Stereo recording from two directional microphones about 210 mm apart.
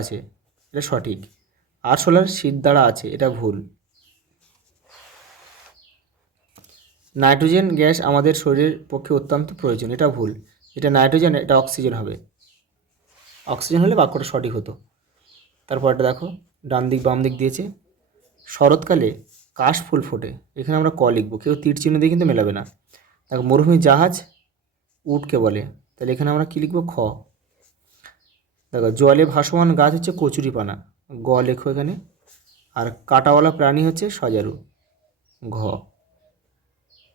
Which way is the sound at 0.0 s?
45° right (ahead or behind).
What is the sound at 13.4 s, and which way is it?
Speech, 30° right (ahead or behind).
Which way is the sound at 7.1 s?
45° right (ahead or behind).